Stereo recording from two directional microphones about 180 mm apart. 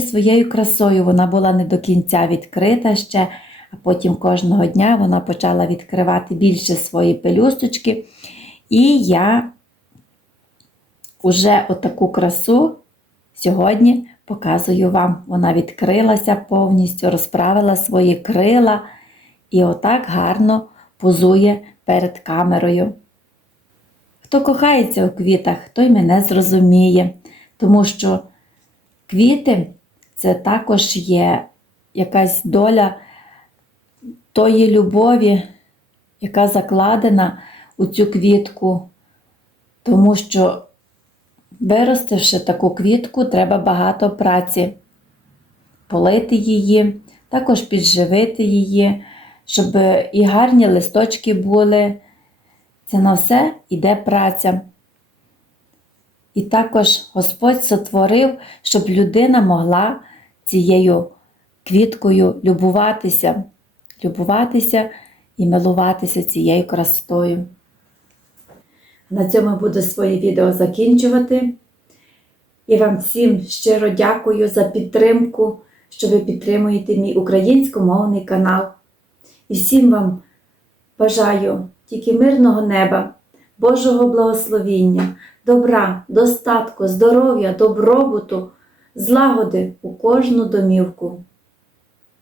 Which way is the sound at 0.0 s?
30° left (ahead or behind).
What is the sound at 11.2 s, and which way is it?
Speech, 30° left (ahead or behind).